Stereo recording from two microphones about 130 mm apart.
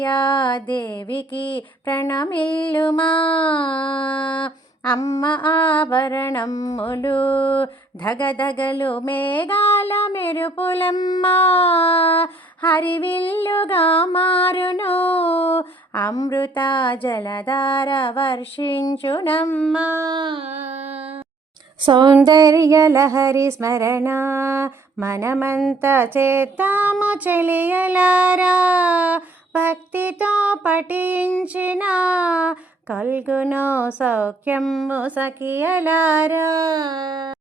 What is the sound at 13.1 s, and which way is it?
Music, 45° left (ahead or behind).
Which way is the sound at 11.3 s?
50° left (ahead or behind).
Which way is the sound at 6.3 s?
30° left (ahead or behind).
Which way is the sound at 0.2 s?
40° left (ahead or behind).